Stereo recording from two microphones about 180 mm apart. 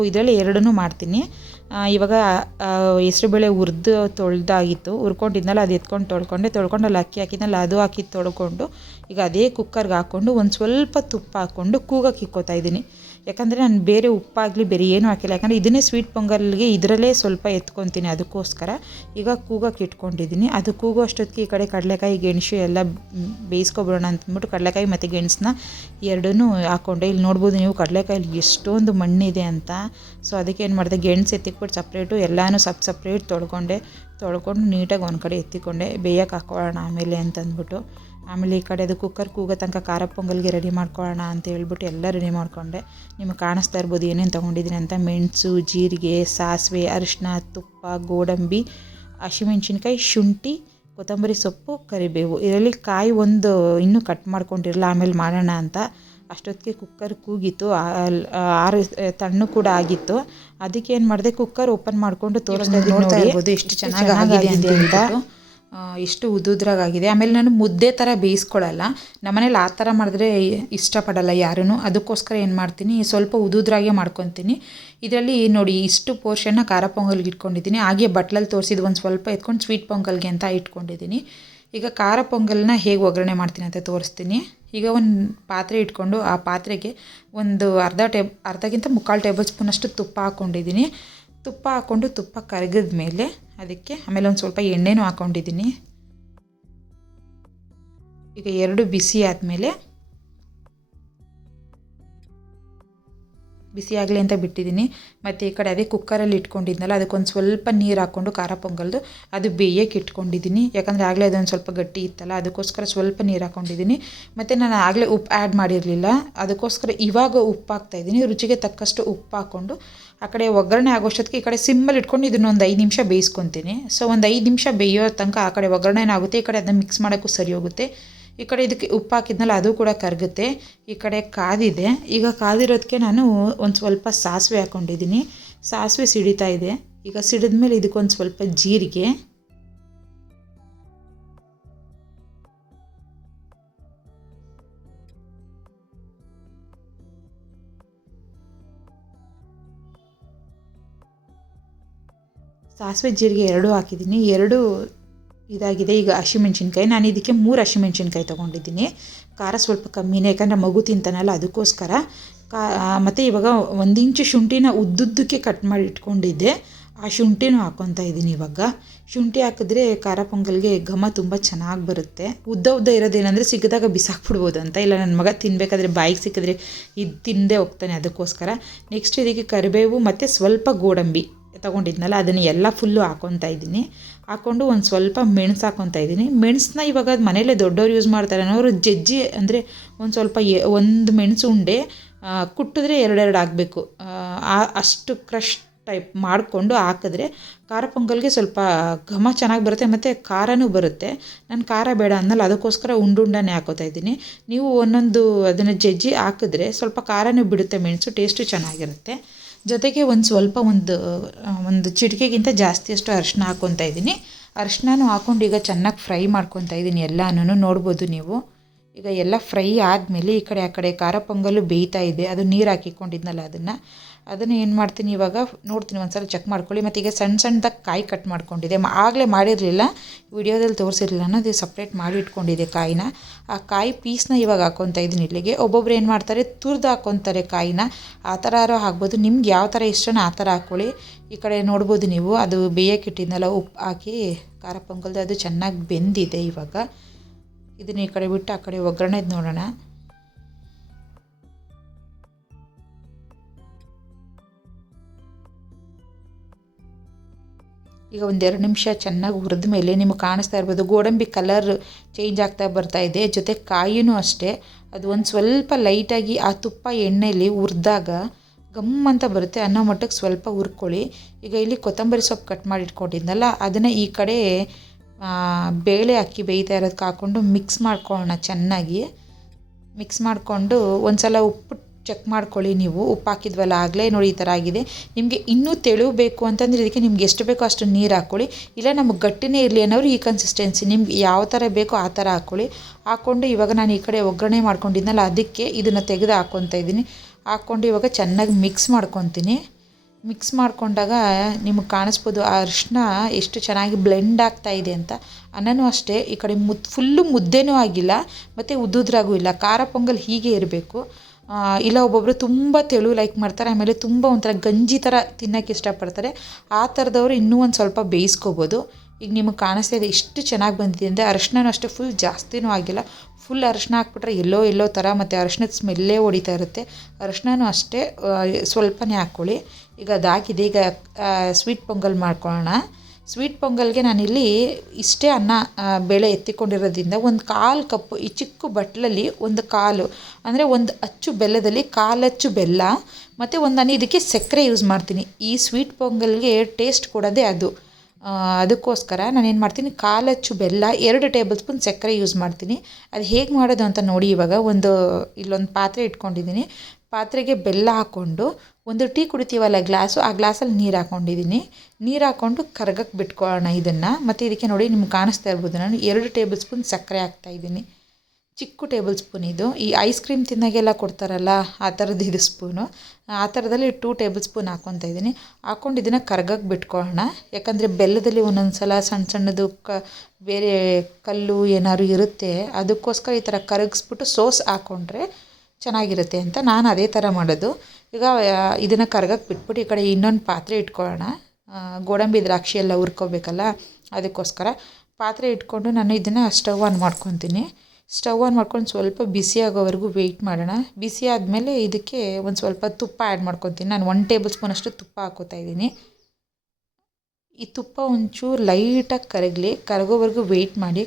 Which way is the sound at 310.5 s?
Centre (ahead or behind).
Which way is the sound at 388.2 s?
Centre (ahead or behind).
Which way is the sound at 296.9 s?
Centre (ahead or behind).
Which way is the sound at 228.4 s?
Centre (ahead or behind).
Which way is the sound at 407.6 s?
Centre (ahead or behind).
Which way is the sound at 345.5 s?
Centre (ahead or behind).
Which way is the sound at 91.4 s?
10° right (ahead or behind).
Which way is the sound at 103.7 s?
Centre (ahead or behind).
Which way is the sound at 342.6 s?
Centre (ahead or behind).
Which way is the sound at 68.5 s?
Centre (ahead or behind).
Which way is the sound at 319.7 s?
Centre (ahead or behind).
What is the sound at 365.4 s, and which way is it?
A woman's voice, centre (ahead or behind).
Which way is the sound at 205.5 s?
5° right (ahead or behind).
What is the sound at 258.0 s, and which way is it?
Speech, centre (ahead or behind).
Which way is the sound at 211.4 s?
15° right (ahead or behind).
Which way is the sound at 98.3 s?
Centre (ahead or behind).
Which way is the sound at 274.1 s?
Centre (ahead or behind).